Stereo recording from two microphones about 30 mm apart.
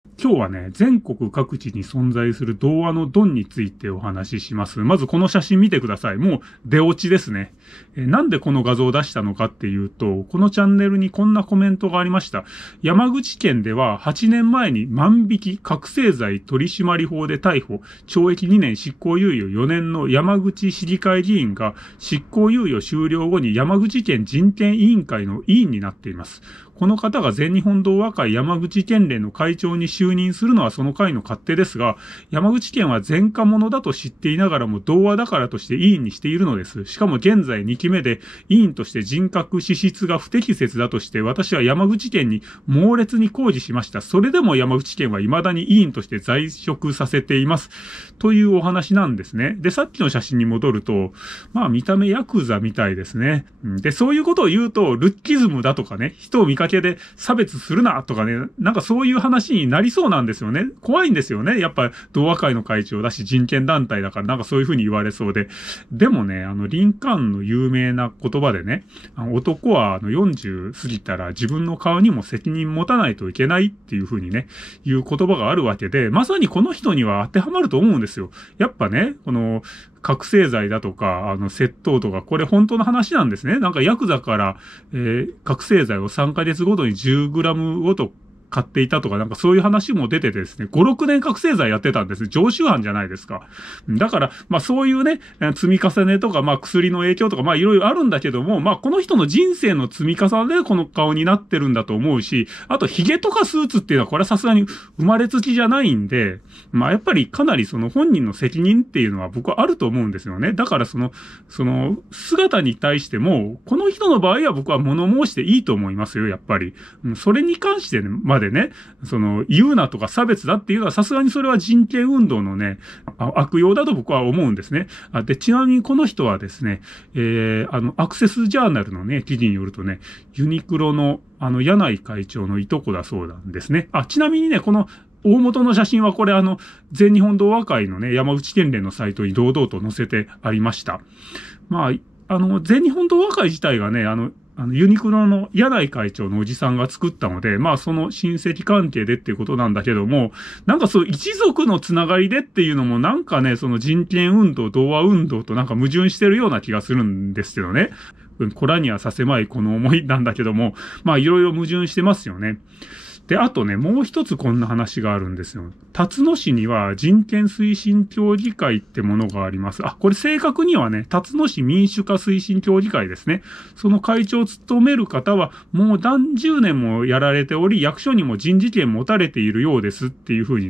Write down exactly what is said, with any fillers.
今日はね、全国各地に存在する童話のドンについてお話しします。まずこの写真見てください。もう出落ちですね。えなんでこの画像を出したのかっていうと、このチャンネルにこんなコメントがありました。山口県でははちねんまえに万引き覚醒剤取締法で逮捕、懲役にねん執行猶予よねんの山口市議会議員が執行猶予終了後に山口県人権委員会の委員になっています。この方が全日本童話会山口県連の会長に就任するのはその会の勝手ですが、山口県は前科者だと知っていながらも童話だからとして委員にしているのです。しかも現在にきめで委員として人格資質が不適切だとして私は山口県に猛烈に抗議しました。それでも山口県は未だに委員として在職させています。というお話なんですね。で、さっきの写真に戻ると、まあ見た目ヤクザみたいですね。で、そういうことを言うと、ルッキズムだとかね、人を見かけで差別するなとかね、なんかそういう話になりそうなんですよね。怖いんですよね。やっぱ童話会の会長だし人権団体だからなんかそういう風に言われそうで。でもね、あのリンカーンの有名な言葉でね、あの男はあのよんじゅう過ぎたら自分の顔にも責任持たないといけないっていう風にね、いう言葉があるわけで、まさにこの人には当てはまると思うんですよ。やっぱね、この覚醒剤だとか、あの、窃盗とか、これ本当の話なんですね。なんかヤクザから、えー、覚醒剤をさんかげつごとにじゅうグラムごと買っていたとか、なんかそういう話も出ててですね、ご、ろくねん覚醒剤やってたんですね。常習犯じゃないですか。だから、まあそういうね、積み重ねとか、まあ薬の影響とか、まあいろいろあるんだけども、まあこの人の人生の積み重ねでこの顔になってるんだと思うし、あと髭とかスーツっていうのはこれはさすがに生まれつきじゃないんで、まあやっぱりかなりその本人の責任っていうのは僕はあると思うんですよね。だからその、その姿に対しても、この人の場合は僕は物申していいと思いますよ、やっぱり。それに関してね、までね、その、言うなとか差別だっていうのはさすがにそれは人権運動のね、悪用だと僕は思うんですね。で、ちなみにこの人はですね、えー、あの、アクセスジャーナルのね、記事によるとね、ユニクロのあの、柳井会長のいとこだそうなんですね。あ、ちなみにね、この、大元の写真はこれあの、全日本童話会のね、山口県連のサイトに堂々と載せてありました。まあ、あの、全日本童話会自体がね、あの、あの、ユニクロの柳井会長のおじさんが作ったので、まあその親戚関係でっていうことなんだけども、なんかそう一族のつながりでっていうのもなんかね、その人権運動、童話運動となんか矛盾してるような気がするんですけどね。こらにはさせまいこの思いなんだけども、まあいろいろ矛盾してますよね。で、あとね、もう一つこんな話があるんですよ。辰野市には人権推進協議会ってものがあります。あ、これ正確にはね、辰野市民主化推進協議会ですね。その会長を務める方はもう何十年もやられており、役所にも人事権持たれているようですっていうふうに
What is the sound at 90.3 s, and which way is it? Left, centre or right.
Speech, right.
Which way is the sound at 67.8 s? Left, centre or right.
Right.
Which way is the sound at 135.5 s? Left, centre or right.
Right.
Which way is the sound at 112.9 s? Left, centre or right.
Right.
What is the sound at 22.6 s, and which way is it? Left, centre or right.
Speech, right.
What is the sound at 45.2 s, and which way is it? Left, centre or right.
Speech, right.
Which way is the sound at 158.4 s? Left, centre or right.
Right.